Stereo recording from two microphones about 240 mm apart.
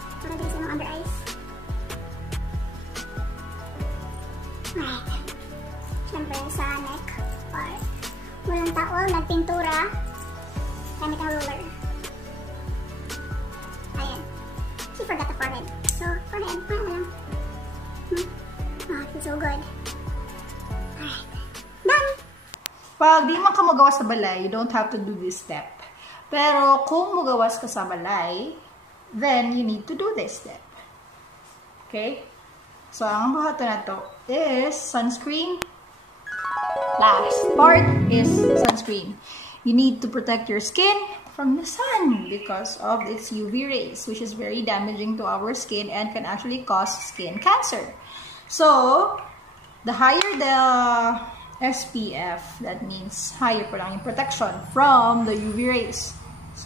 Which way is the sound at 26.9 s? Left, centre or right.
Centre.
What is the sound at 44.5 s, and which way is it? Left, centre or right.
A woman's voice, centre.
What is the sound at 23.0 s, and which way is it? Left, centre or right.
A woman's voice, centre.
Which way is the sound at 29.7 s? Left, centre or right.
Centre.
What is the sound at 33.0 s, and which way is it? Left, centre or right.
A woman's voice, centre.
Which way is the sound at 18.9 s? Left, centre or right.
Centre.